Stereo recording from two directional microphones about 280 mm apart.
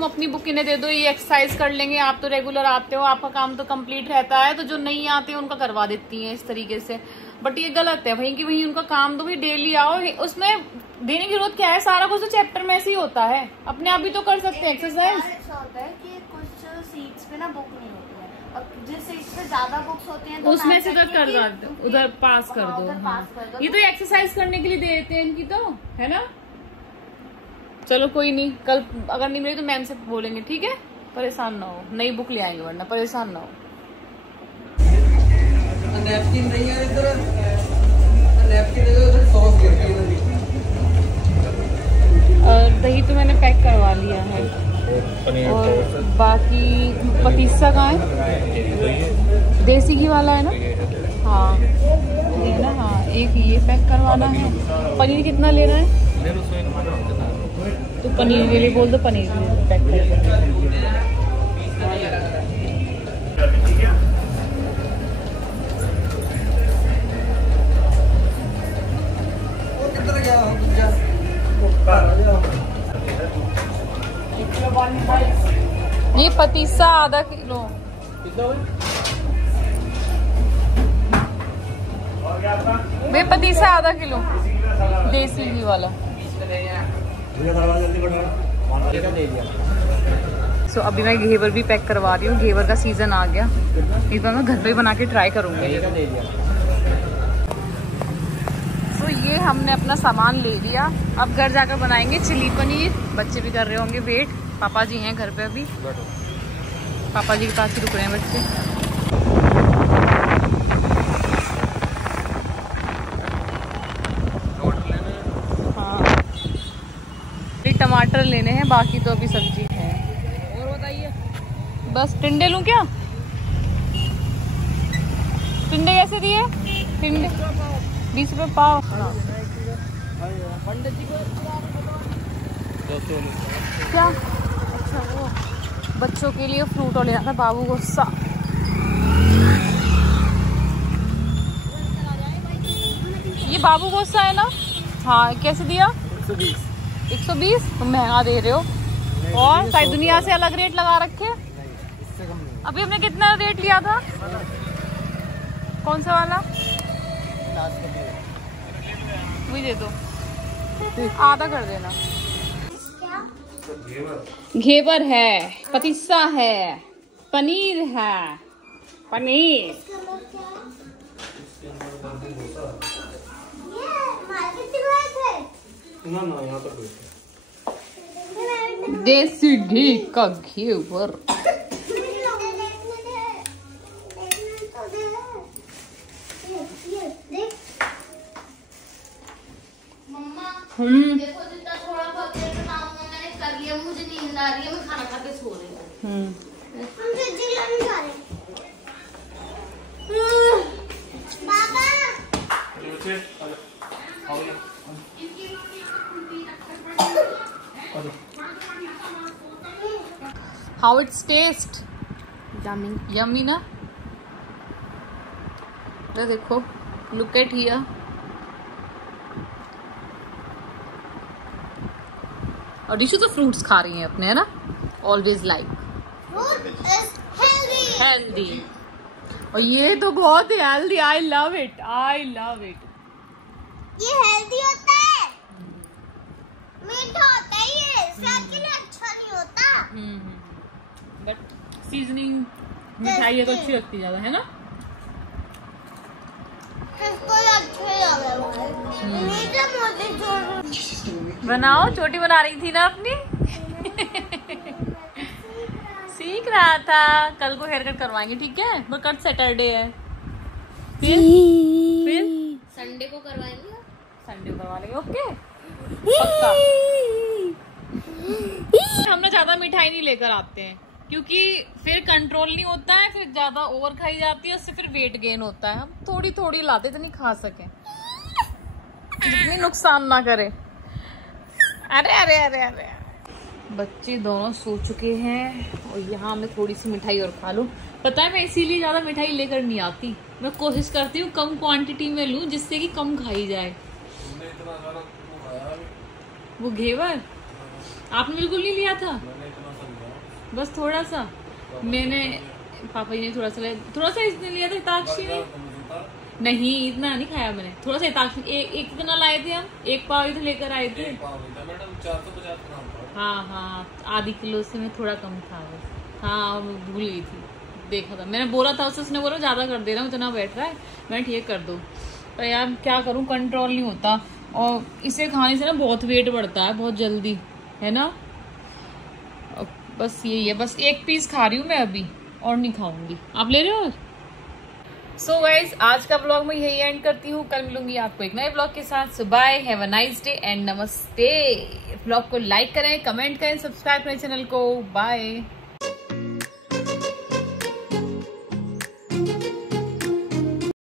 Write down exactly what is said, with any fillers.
अपनी बुक इन्हें दे दो, ये एक्सरसाइज कर लेंगे, आप तो रेगुलर आते हो, आपका काम तो कंप्लीट रहता है, तो जो नहीं आते उनका करवा देती हैं इस तरीके से। बट ये गलत है वहीं की वहीं उनका काम तो भाई डेली आओ, उसमें देने की जरूरत क्या है, सारा कुछ तो चैप्टर में ऐसे ही होता है, अपने आप भी तो कर सकते हैं एक्सरसाइज। ऐसा होता है कि कुछ सीट्स पे ना बुक नहीं होती है, और जिस सीट्स पे ज्यादा बुक्स होती हैं तो उसमें से उधर कर दो, उधर पास कर दो, हाँ। ये तो एक्सरसाइज करने के लिए दे देते हैं इनकी तो, है ना। चलो कोई नहीं, कल अगर नहीं मिली तो मैम से बोलेंगे, ठीक है, परेशान ना हो, नई बुक ले आएंगे वरना परेशान ना हो। नैपकिन नहीं है इधर, नैपकिन है उधर, सॉस गिरती है। दही तो मैंने पैक करवा लिया है, और बाकी पतीसा कहाँ है, देसी घी वाला है ना, हाँ ये ना, हाँ एक ये पैक करवाना है। पनीर कितना लेना है, तो पनीर के लिए बोल दो, पनीर के लिए पैक कर। ये पतीसा आधा किलो, वे पतीसा आधा किलो देसी घी वाला। सो so, अभी मैं घेवर भी पैक करवा रही हूँ, घेवर का सीजन आ गया, इस बार मैं घर पे बना के ट्राई करूँगी। तो so, ये हमने अपना सामान ले लिया, अब घर जाकर बनाएंगे चिली पनीर। बच्चे भी कर रहे होंगे वेट, पापा जी हैं घर पे अभी, पापा जी के पास ही रुक रहे हैं बच्चे। टमाटर लेने हैं, बाकी तो अभी सब्जी है। और बताइए, बस टिंडे लूं क्या, टिंडे कैसे दिए, टिंडे बीस रुपए पाव। क्या, अच्छा वो बच्चों के लिए फ्रूट और लेना था बाबू को। सा ये बाबू गोस्सा है ना, हाँ कैसे दिया, एक सौ बीस, तुम महंगा दे रहे हो, और सारी दुनिया से अलग रेट लगा रखे। अभी हमने कितना रेट लिया था, कौन सा वाला, वही दे दो, आधा कर देना। घेवर है, पतीसा है, पनीर है, पनीर ना ना यहाँ पर देसी घी का घेवर। मम्मा देखो जितना थोड़ा बहुत काम मैंने कर लिया, मुझे नींद आ रही है, मैं खाना खा के सो रही हूँ। हम सब्जी लाने जा रहे हैं। बाबा How it's taste? Yummy. Yummy ना? तो देखो, look at here. और दिशु तो फ्रूट्स खा रही हैं अपने, है ना? Always like. Fruit is healthy. Healthy. और ये तो बहुत healthy. I love it. I love it. ये healthy होता है. मीठा होता है ये. सेहत के लिए अच्छा नहीं होता. हम्म. बट सीजनिंग मिठाई तो अच्छी लगती ज्यादा, है ना? बनाओ, छोटी बना रही थी ना अपनी। सीख रहा था। कल को हेयर कट करवाएंगे, ठीक है? पर कट सैटरडे है, फिर फिर संडे को करवाएंगे। संडे को करवा लेंगे, ओके पक्का। हम ना ज्यादा मिठाई नहीं लेकर आते हैं, क्योंकि फिर कंट्रोल नहीं होता है, फिर ज्यादा ओवर खाई जाती है, उससे फिर वेट गेन होता है। हम थोड़ी थोड़ी लाते तो नहीं खा सके, जितनी नुकसान ना करे। अरे अरे अरे अरे बच्चे दोनों सो चुके हैं और यहाँ मैं थोड़ी सी मिठाई और खा लूं। पता है मैं इसीलिए ज्यादा मिठाई लेकर नहीं आती, मैं कोशिश करती हूँ कम क्वांटिटी में लूं, जिससे कि कम खाई जाए। वो घेवर आपने बिल्कुल नहीं लिया था, बस थोड़ा सा। मैंने पापा जी ने थोड़ा सा थोड़ा सा इसने लिया था, हिताक्षी ने नहीं, इतना नहीं खाया मैंने, थोड़ा सा। हिताक्षी एक एक कितना लाए थे हम, एक पाव इधर लेकर आए थे। हाँ हाँ आधी किलो से मैं थोड़ा कम था बस। हाँ भूल गई थी, देखा था मैंने, बोला था उससे, उसने बोला ज्यादा कर दे रहा हूँ, इतना बैठ रहा है, मैं ठीक कर दो। पर यार क्या करूँ, कंट्रोल नहीं होता। और इसे खाने से ना बहुत वेट बढ़ता है बहुत जल्दी, है ना? बस यही है, बस एक पीस खा रही हूँ मैं अभी, और नहीं खाऊंगी। आप ले रहे हो? सो गाइज आज का ब्लॉग मैं यही एंड करती हूँ। कल मिलूंगी आपको एक नए ब्लॉग के साथ। सो bye, have a nice day and नमस्ते। ब्लॉग को लाइक करें, कमेंट करें, सब्सक्राइब करें चैनल को। बाय।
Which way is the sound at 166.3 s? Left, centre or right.
Right.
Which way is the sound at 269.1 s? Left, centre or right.
Left.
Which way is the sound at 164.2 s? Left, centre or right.
Centre.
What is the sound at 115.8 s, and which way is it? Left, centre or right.
Vehicle, centre.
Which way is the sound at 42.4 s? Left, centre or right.
Right.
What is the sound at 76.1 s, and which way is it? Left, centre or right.
Speech, centre.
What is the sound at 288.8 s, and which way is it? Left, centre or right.
A woman's voice, centre.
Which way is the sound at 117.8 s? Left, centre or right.
Centre.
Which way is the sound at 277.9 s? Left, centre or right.
Centre.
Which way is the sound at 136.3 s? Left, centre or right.
Centre.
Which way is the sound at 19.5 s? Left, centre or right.
Centre.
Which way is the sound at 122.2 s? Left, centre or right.
Centre.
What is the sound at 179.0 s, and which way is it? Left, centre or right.
A woman's voice, centre.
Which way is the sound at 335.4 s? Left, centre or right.
Centre.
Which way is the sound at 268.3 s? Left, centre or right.
Centre.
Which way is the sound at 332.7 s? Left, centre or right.
Right.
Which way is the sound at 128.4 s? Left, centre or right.
Centre.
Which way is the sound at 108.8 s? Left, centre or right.
Centre.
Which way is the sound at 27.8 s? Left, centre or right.
Left.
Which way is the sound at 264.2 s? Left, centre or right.
Centre.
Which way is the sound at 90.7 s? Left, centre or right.
Centre.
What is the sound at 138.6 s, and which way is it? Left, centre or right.
Vehicle, right.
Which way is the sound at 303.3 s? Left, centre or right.
Centre.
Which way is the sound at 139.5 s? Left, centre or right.
Right.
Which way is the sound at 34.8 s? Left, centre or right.
Centre.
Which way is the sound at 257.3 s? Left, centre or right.
Centre.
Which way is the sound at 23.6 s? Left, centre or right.
Left.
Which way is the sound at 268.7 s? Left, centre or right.
Centre.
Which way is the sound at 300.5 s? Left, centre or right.
Centre.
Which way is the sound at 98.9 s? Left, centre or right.
Centre.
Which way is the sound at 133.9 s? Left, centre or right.
Centre.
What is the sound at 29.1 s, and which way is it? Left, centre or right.
A woman's voice, centre.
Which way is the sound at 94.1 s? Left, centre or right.
Centre.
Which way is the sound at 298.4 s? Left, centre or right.
Centre.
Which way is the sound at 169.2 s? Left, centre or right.
Centre.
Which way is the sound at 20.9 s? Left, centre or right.
Left.